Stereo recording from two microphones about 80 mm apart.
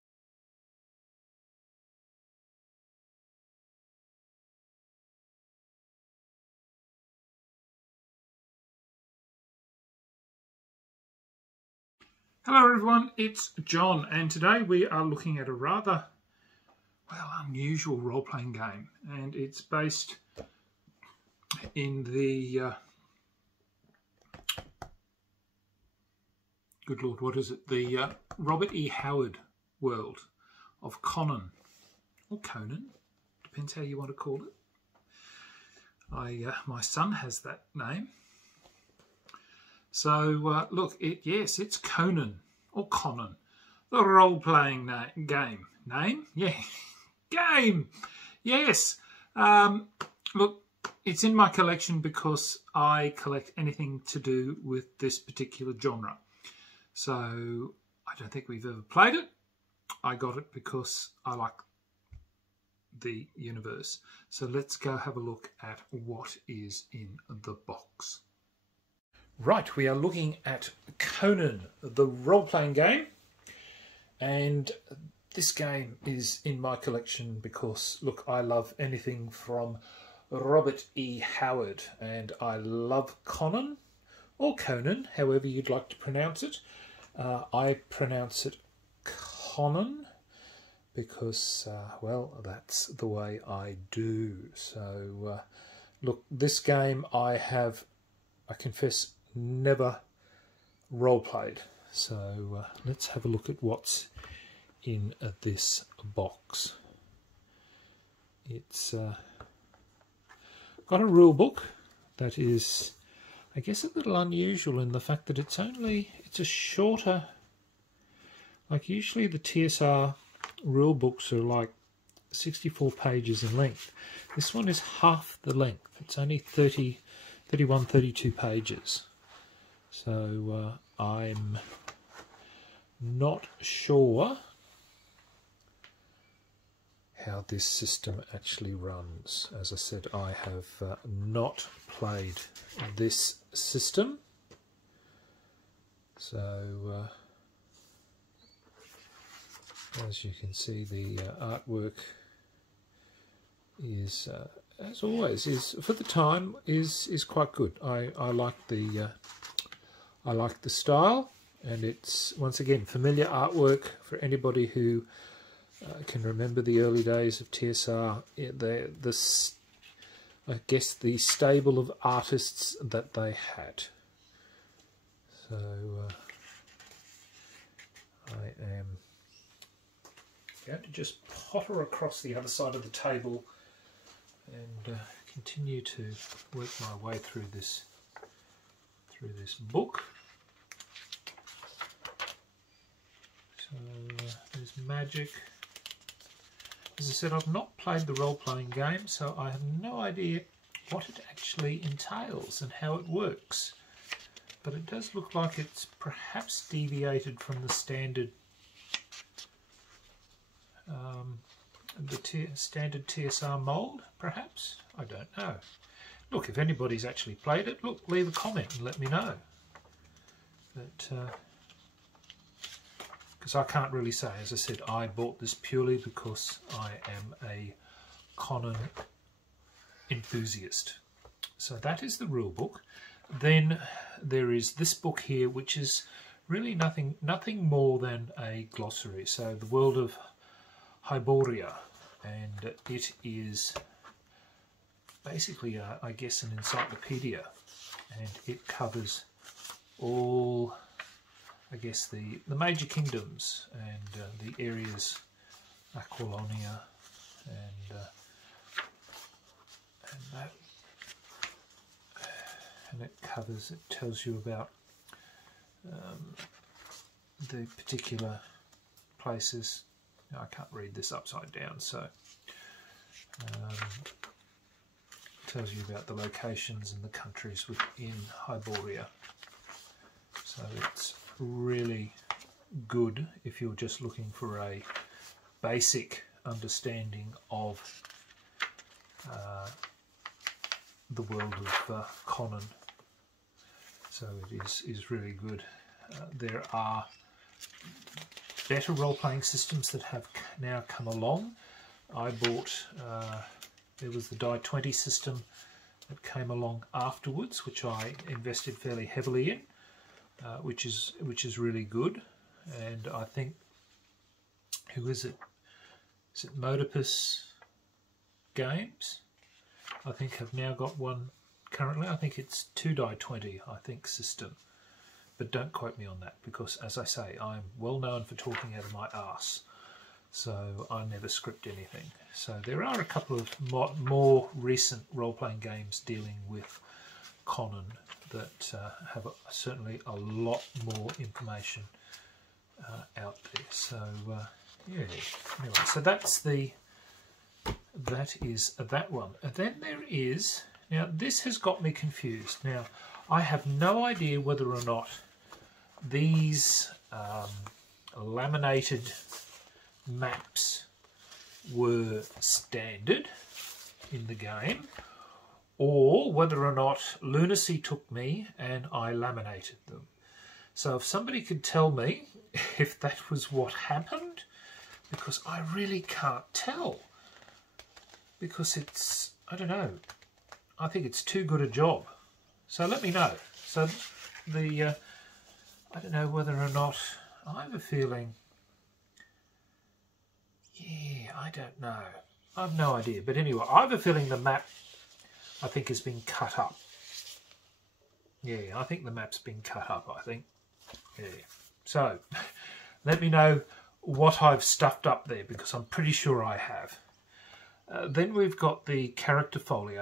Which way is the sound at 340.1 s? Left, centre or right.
Centre.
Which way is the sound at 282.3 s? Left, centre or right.
Left.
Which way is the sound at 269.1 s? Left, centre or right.
Left.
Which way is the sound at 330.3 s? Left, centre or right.
Left.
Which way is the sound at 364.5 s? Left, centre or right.
Left.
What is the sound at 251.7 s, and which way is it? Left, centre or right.
Speech, left.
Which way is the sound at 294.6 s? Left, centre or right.
Left.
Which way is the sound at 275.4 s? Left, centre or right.
Left.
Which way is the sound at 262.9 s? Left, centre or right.
Left.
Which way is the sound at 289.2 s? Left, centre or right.
Left.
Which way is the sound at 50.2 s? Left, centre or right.
Left.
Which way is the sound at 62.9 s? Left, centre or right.
Left.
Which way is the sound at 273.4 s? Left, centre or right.
Centre.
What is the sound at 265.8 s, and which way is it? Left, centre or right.
Dog, left.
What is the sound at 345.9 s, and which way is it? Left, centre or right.
Speech, left.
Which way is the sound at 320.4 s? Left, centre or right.
Left.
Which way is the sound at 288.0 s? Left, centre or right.
Centre.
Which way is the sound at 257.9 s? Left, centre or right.
Left.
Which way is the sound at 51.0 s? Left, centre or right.
Left.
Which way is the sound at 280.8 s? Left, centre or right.
Left.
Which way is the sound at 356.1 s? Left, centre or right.
Centre.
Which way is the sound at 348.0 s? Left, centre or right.
Left.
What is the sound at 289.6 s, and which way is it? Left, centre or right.
Shuffling cards, left.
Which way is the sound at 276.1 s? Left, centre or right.
Left.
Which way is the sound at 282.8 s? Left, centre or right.
Left.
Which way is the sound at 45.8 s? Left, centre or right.
Left.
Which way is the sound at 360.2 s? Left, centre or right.
Left.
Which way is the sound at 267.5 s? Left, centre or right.
Left.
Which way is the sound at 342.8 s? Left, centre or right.
Left.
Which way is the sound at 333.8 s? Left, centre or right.
Left.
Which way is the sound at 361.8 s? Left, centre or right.
Centre.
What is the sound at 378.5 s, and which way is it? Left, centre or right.
Speech, left.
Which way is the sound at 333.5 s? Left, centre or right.
Centre.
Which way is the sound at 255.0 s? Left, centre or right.
Left.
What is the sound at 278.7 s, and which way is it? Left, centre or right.
Speech, left.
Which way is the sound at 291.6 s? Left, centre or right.
Left.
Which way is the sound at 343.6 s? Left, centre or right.
Left.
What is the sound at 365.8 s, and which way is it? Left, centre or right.
Speech, left.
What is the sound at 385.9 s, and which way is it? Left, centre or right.
Speech, left.